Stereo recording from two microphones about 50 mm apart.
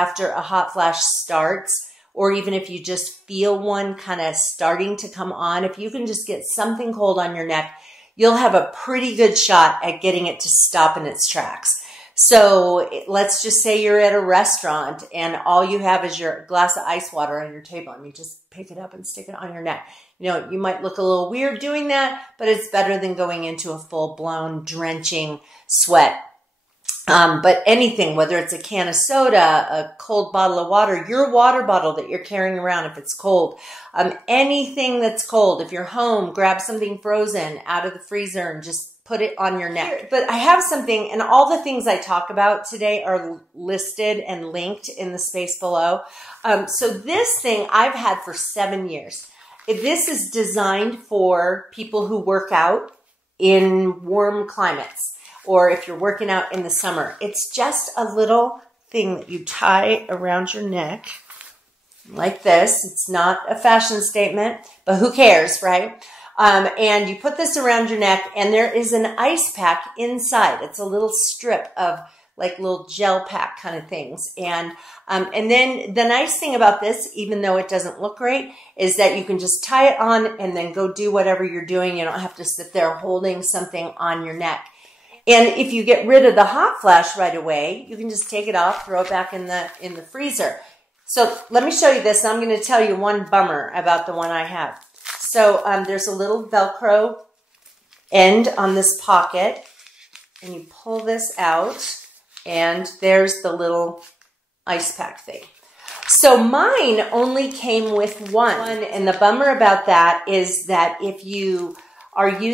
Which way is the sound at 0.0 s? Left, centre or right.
Centre.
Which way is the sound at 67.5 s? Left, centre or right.
Centre.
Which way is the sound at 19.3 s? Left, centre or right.
Centre.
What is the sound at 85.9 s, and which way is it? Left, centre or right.
Speech, right.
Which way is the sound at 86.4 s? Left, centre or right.
Centre.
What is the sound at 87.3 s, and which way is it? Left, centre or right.
Speech, right.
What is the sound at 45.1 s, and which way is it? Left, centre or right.
A woman's voice, centre.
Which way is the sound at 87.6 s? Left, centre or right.
Centre.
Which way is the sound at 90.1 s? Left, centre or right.
Centre.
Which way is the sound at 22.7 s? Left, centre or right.
Centre.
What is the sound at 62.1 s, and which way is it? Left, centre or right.
A woman's voice, centre.